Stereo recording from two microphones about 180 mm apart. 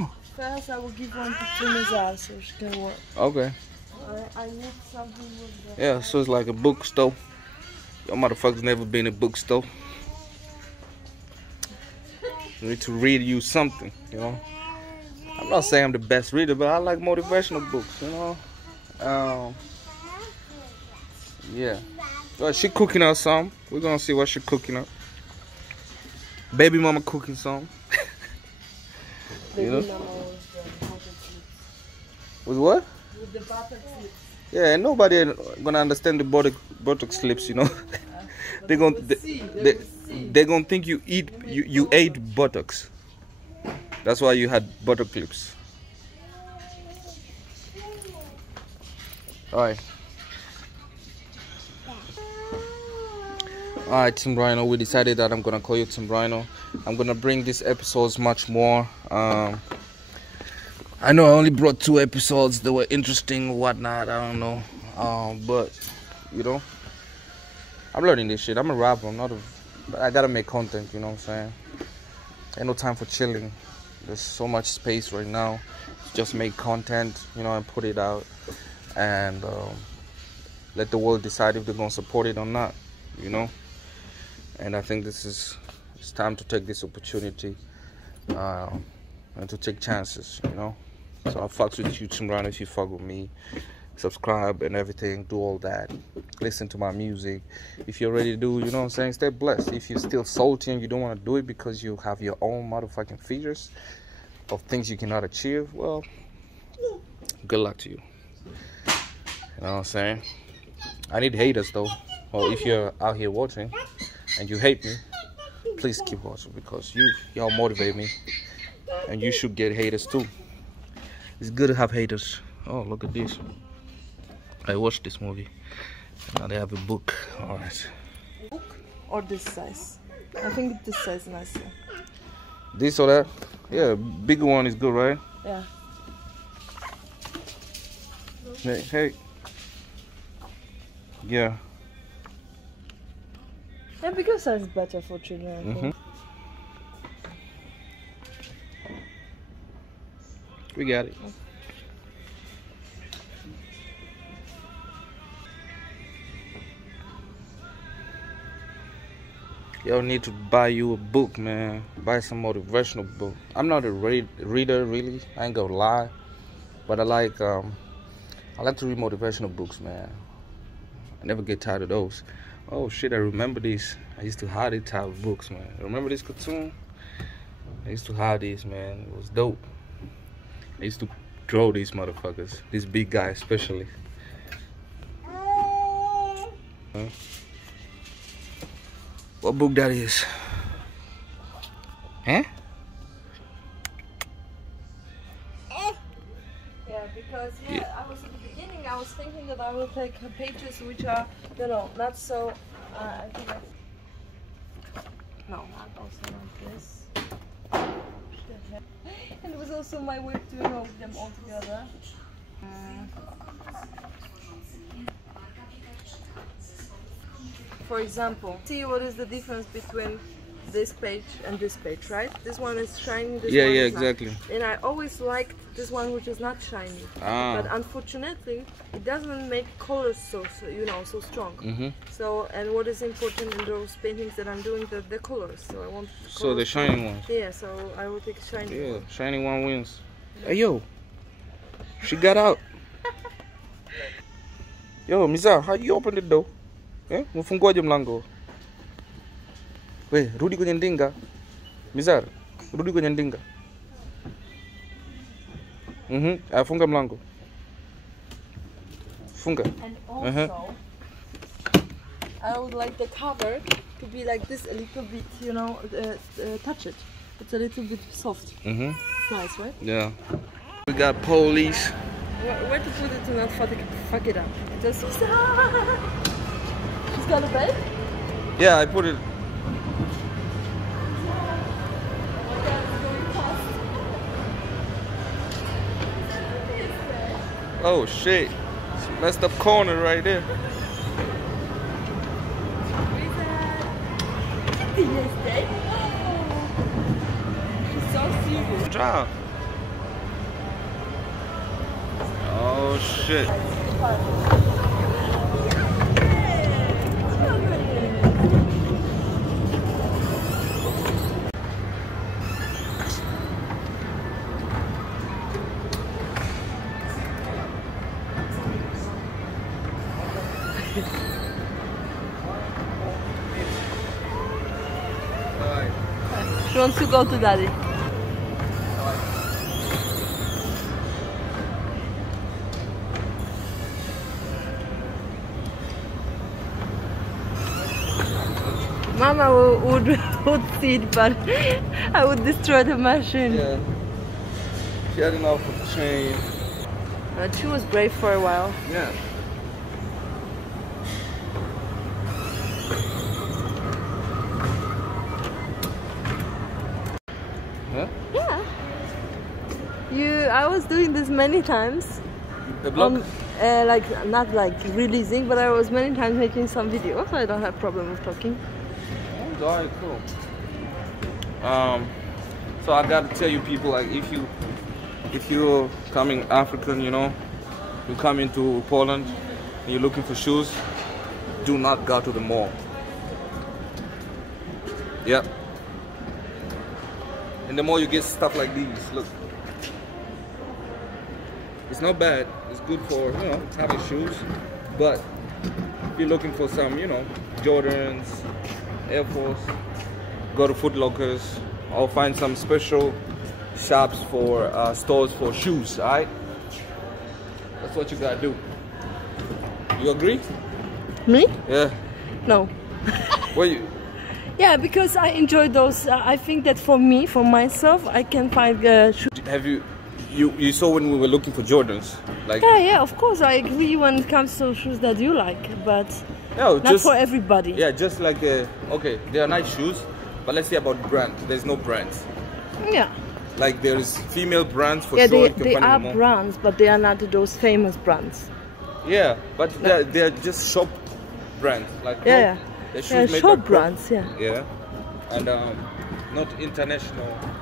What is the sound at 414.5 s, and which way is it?
Speech, 50° left (ahead or behind).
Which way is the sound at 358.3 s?
25° left (ahead or behind).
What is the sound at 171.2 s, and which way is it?
Speech, 20° left (ahead or behind).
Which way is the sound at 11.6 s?
20° left (ahead or behind).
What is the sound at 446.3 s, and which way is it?
Speech, 65° left (ahead or behind).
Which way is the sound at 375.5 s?
15° left (ahead or behind).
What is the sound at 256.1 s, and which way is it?
Speech, 10° left (ahead or behind).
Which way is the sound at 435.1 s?
60° left (ahead or behind).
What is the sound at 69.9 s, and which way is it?
Speech, 15° left (ahead or behind).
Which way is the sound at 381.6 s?
15° left (ahead or behind).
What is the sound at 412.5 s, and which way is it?
Speech, 60° left (ahead or behind).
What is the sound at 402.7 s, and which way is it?
Speech, 5° right (ahead or behind).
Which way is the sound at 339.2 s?
10° right (ahead or behind).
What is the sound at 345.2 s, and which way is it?
Speech, centre (ahead or behind).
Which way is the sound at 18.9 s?
15° left (ahead or behind).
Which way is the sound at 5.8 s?
5° left (ahead or behind).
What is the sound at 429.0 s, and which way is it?
A man's voice, 5° left (ahead or behind).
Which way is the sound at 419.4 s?
5° left (ahead or behind).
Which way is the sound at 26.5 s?
10° left (ahead or behind).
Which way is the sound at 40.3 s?
15° left (ahead or behind).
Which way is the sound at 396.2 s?
80° left.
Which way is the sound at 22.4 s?
25° left (ahead or behind).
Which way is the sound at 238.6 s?
Centre (ahead or behind).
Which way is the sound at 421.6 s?
15° left (ahead or behind).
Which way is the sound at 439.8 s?
15° left (ahead or behind).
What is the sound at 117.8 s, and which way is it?
Speech, 15° left (ahead or behind).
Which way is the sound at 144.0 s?
15° right (ahead or behind).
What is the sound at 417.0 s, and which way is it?
Speech, 60° left (ahead or behind).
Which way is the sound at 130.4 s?
25° right (ahead or behind).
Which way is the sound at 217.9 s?
10° right (ahead or behind).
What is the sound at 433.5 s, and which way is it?
A man's voice, 20° left (ahead or behind).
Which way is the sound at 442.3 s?
55° left (ahead or behind).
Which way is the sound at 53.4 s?
15° left (ahead or behind).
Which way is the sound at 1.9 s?
50° left (ahead or behind).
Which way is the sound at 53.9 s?
15° left (ahead or behind).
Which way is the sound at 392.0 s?
75° left (ahead or behind).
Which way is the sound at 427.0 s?
45° left (ahead or behind).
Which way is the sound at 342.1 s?
10° right (ahead or behind).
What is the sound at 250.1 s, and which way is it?
Speech, 15° left (ahead or behind).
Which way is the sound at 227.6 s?
10° left (ahead or behind).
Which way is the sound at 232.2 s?
15° left (ahead or behind).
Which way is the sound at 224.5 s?
10° left (ahead or behind).